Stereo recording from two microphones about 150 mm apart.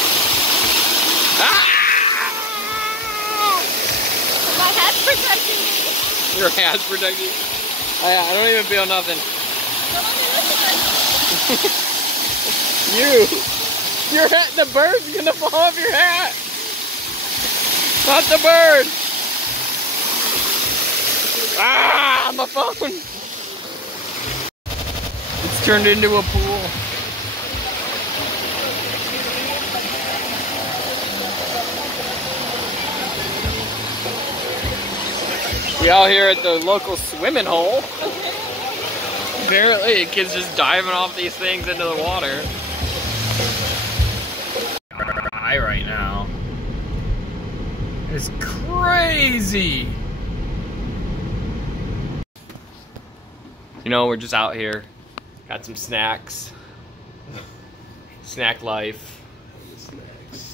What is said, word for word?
Ah! My hat's protecting me. Your hat's protecting you? I, I don't even feel nothing. You! Your hat, the bird's gonna fall off your hat! Not the bird! Ah, my phone! It's turned into a pool. We out here at the local swimming hole. Apparently, kids just diving off these things into the water. High right now. It's crazy. You know, we're just out here. Got some snacks. Snack life. Snacks.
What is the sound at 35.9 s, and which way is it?
Speech, centre (ahead or behind).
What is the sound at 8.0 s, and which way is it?
Speech, 30° left (ahead or behind).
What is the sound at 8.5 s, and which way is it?
Speech, 10° left (ahead or behind).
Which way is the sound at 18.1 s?
5° right (ahead or behind).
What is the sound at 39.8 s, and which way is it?
Speech, 5° left (ahead or behind).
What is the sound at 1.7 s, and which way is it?
Insect, 70° left (ahead or behind).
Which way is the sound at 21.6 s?
15° right (ahead or behind).